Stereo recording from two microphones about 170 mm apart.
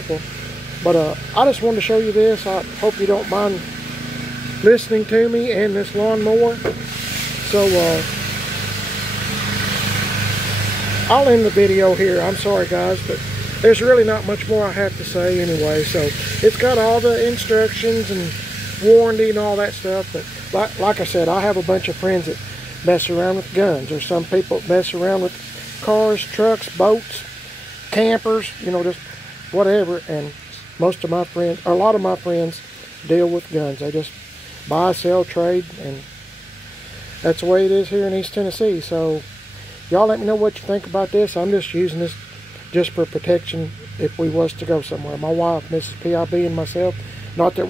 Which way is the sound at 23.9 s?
5° left (ahead or behind).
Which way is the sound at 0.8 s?
5° left (ahead or behind).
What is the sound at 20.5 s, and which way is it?
Speech, centre (ahead or behind).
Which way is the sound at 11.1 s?
5° left (ahead or behind).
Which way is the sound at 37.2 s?
Centre (ahead or behind).